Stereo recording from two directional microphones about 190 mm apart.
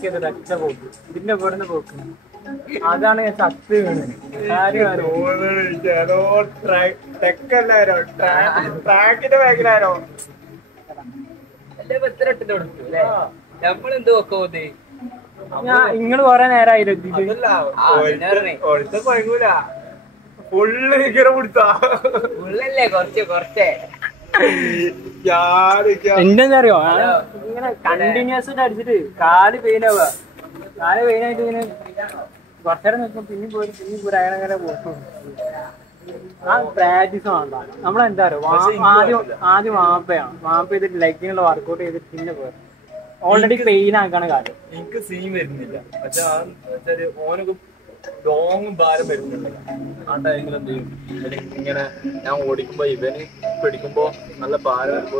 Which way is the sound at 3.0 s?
20° right (ahead or behind).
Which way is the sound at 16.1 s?
15° right (ahead or behind).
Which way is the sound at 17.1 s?
45° right (ahead or behind).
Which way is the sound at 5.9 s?
40° right (ahead or behind).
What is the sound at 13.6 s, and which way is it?
A man's voice, 55° right (ahead or behind).